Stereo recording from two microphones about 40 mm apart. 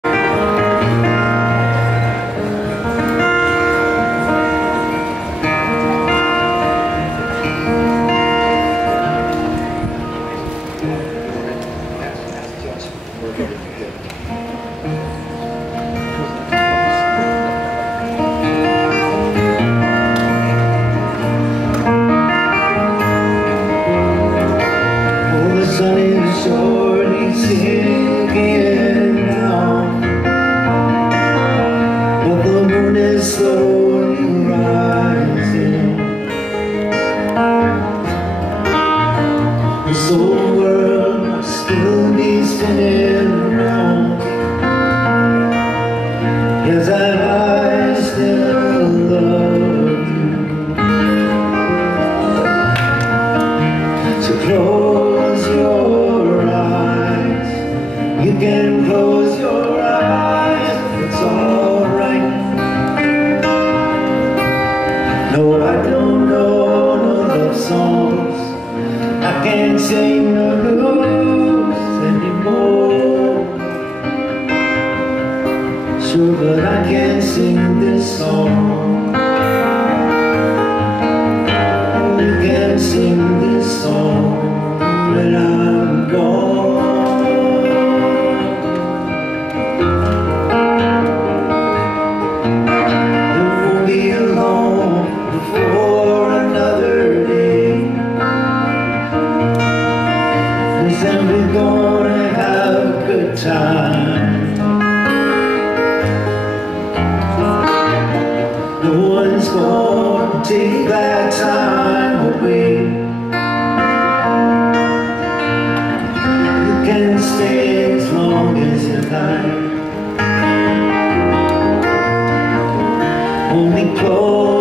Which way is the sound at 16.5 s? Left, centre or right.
Left.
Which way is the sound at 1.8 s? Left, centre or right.
Centre.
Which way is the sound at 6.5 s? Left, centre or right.
Centre.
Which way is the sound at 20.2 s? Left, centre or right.
Left.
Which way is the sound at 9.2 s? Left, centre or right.
Centre.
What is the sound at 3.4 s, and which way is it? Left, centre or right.
Music, centre.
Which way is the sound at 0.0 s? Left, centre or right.
Centre.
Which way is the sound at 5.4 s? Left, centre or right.
Centre.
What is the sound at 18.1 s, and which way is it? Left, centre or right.
Music, centre.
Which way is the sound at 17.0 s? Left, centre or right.
Left.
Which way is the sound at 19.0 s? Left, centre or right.
Centre.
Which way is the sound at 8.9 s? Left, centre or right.
Centre.